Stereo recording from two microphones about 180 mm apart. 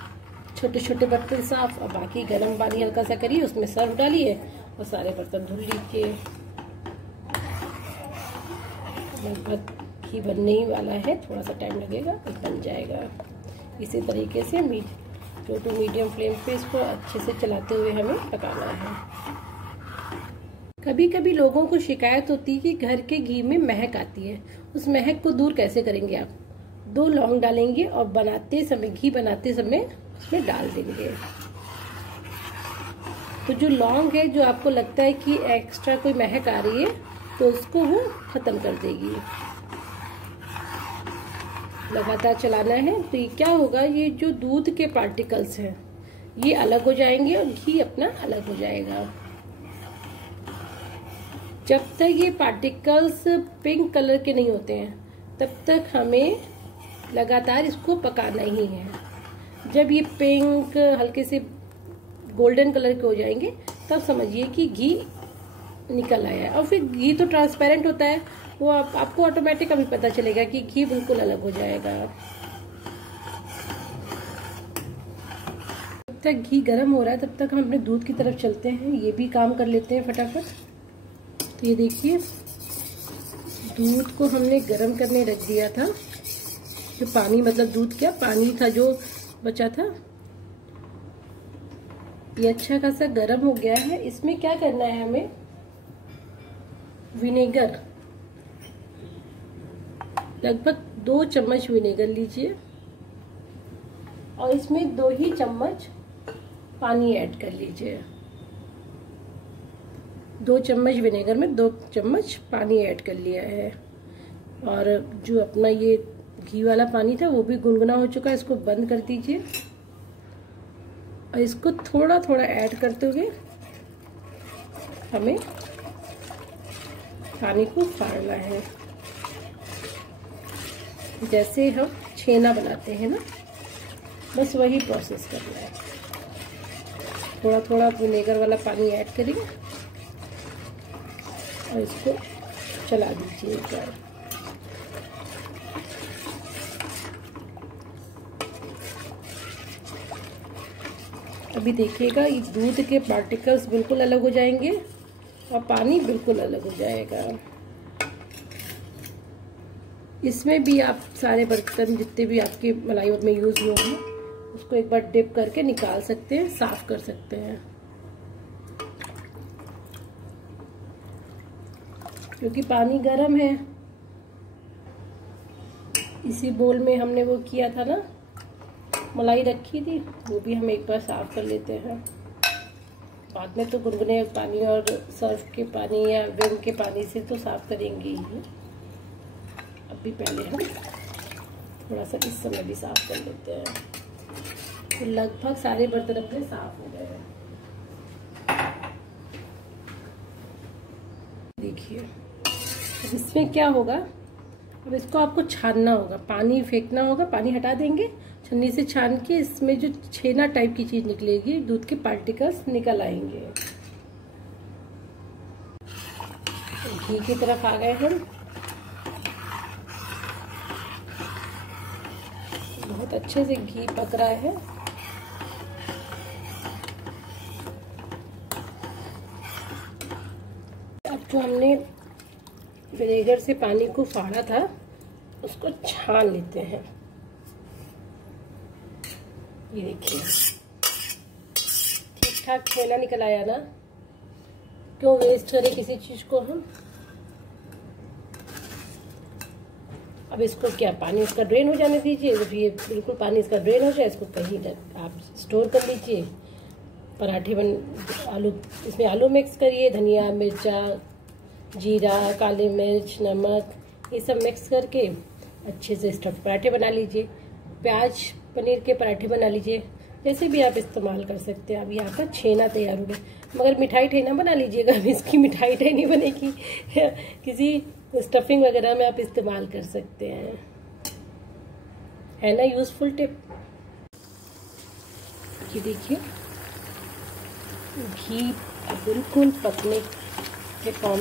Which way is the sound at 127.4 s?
60° right (ahead or behind).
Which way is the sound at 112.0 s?
70° right (ahead or behind).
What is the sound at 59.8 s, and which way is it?
A woman's voice, 60° right (ahead or behind).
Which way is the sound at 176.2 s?
40° right (ahead or behind).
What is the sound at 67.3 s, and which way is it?
A woman's voice, 60° right (ahead or behind).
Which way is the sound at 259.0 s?
35° right (ahead or behind).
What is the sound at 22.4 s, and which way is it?
A woman's voice, 60° right (ahead or behind).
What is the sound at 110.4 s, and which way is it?
A woman's voice, 65° right (ahead or behind).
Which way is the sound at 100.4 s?
65° right (ahead or behind).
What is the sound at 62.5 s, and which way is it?
A woman's voice, 65° right (ahead or behind).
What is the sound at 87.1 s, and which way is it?
Speech, 70° right (ahead or behind).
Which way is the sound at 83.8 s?
60° right (ahead or behind).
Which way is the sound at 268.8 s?
40° right (ahead or behind).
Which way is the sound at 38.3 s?
60° right (ahead or behind).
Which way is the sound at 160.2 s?
65° right (ahead or behind).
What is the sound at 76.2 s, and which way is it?
A woman's voice, 60° right (ahead or behind).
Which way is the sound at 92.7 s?
55° right (ahead or behind).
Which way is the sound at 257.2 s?
35° right (ahead or behind).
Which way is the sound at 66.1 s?
60° right (ahead or behind).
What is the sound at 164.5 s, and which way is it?
A woman's voice, 50° right (ahead or behind).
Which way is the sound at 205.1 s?
45° right (ahead or behind).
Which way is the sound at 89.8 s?
70° right (ahead or behind).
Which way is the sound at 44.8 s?
60° right (ahead or behind).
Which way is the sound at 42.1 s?
60° right (ahead or behind).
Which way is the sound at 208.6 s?
55° right (ahead or behind).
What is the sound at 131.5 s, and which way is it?
Speech, 60° right (ahead or behind).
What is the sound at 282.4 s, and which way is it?
A woman's voice, 35° right (ahead or behind).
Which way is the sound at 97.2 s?
60° right (ahead or behind).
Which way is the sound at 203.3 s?
35° right (ahead or behind).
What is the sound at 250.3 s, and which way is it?
A woman's voice, 35° right (ahead or behind).